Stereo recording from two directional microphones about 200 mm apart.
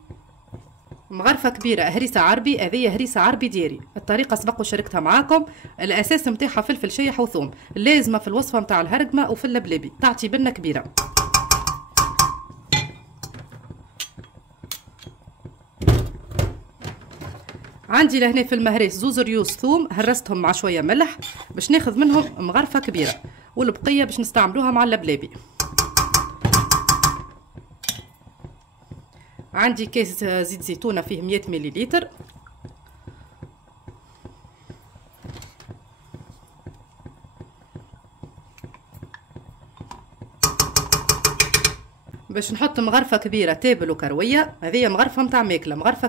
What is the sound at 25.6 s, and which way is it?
Music, 15° right (ahead or behind).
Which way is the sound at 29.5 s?
45° right (ahead or behind).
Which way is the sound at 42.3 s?
45° right (ahead or behind).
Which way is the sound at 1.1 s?
45° right (ahead or behind).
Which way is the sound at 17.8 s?
50° right (ahead or behind).